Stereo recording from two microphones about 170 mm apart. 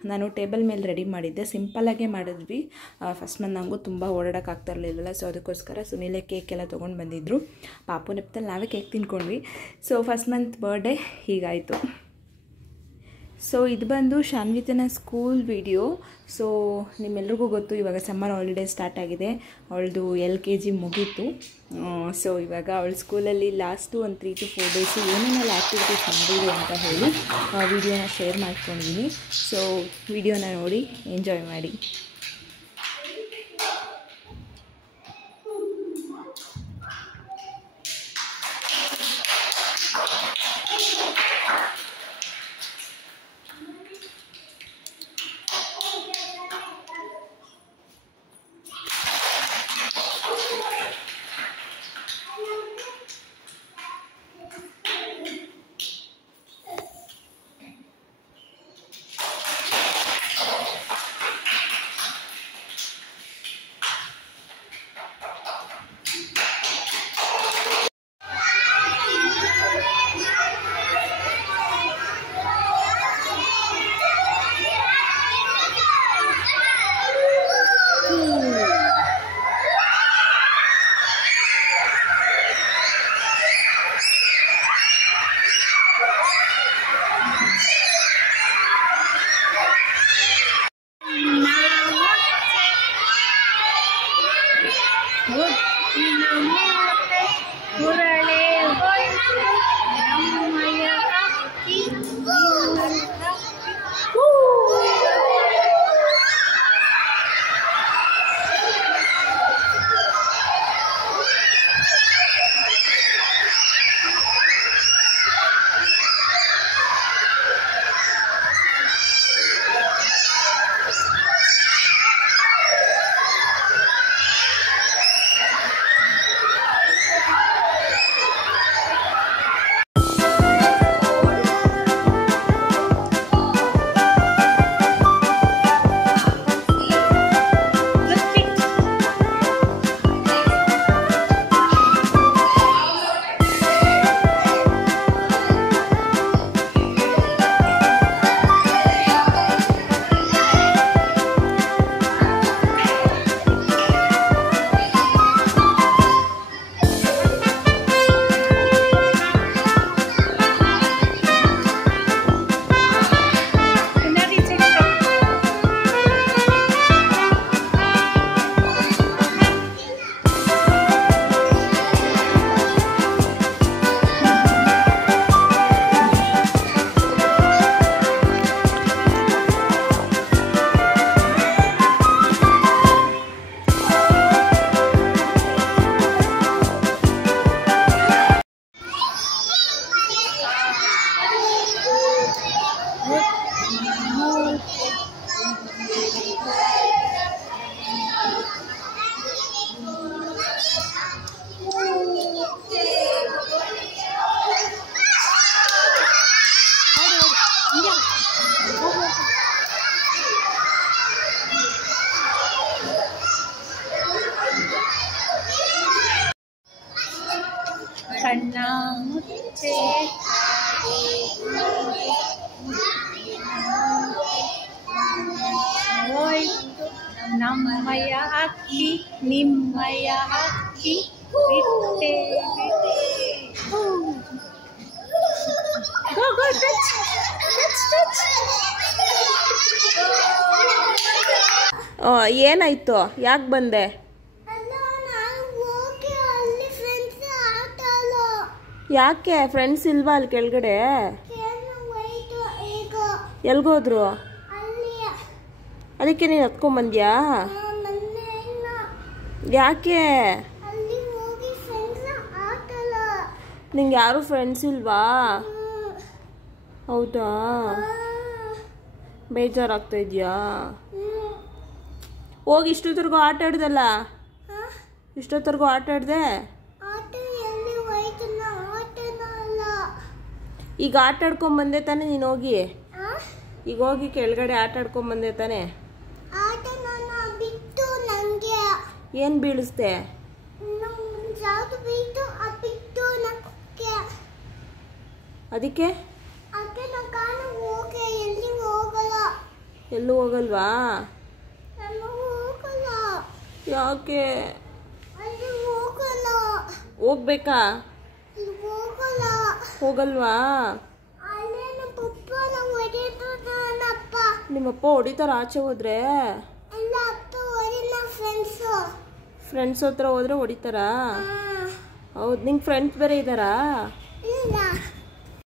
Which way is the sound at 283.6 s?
15° right (ahead or behind).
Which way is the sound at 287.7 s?
20° right (ahead or behind).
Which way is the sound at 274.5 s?
10° right (ahead or behind).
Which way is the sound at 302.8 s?
15° right (ahead or behind).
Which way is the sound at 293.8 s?
15° right (ahead or behind).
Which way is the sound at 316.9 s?
20° right (ahead or behind).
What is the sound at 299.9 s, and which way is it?
A woman's voice, 15° right (ahead or behind).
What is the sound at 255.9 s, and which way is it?
A woman's voice, 15° right (ahead or behind).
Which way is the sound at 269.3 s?
10° right (ahead or behind).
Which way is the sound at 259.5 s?
15° right (ahead or behind).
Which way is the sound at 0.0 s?
Centre (ahead or behind).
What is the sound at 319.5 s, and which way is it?
A woman's voice, 10° right (ahead or behind).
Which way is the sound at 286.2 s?
15° right (ahead or behind).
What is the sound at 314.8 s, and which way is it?
A woman's voice, 15° right (ahead or behind).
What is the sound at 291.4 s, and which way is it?
Child singing, 10° right (ahead or behind).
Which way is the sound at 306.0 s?
20° right (ahead or behind).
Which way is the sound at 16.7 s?
15° right (ahead or behind).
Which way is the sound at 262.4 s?
5° right (ahead or behind).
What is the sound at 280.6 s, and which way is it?
A woman's voice, 15° right (ahead or behind).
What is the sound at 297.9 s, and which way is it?
Child singing, 20° right (ahead or behind).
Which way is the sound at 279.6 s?
10° right (ahead or behind).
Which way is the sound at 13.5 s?
5° left (ahead or behind).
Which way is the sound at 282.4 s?
15° right (ahead or behind).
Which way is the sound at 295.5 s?
10° right (ahead or behind).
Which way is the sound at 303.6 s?
15° right (ahead or behind).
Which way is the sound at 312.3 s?
15° right (ahead or behind).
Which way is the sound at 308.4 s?
15° right (ahead or behind).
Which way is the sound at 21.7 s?
5° right (ahead or behind).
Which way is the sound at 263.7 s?
15° right (ahead or behind).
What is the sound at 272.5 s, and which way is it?
A woman's voice, 15° right (ahead or behind).